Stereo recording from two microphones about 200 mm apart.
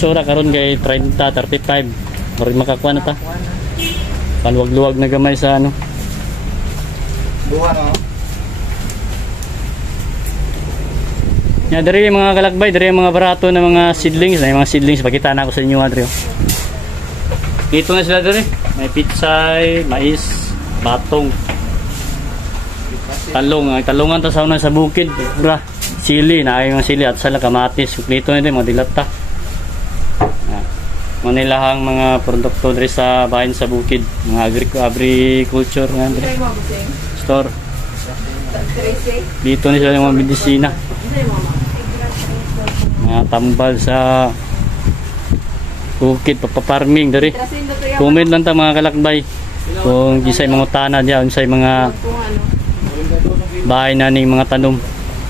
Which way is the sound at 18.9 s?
5° right (ahead or behind).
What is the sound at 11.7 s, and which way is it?
A man's voice, 5° left (ahead or behind).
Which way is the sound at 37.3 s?
Centre (ahead or behind).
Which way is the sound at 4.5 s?
25° left (ahead or behind).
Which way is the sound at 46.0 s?
Centre (ahead or behind).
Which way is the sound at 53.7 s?
Centre (ahead or behind).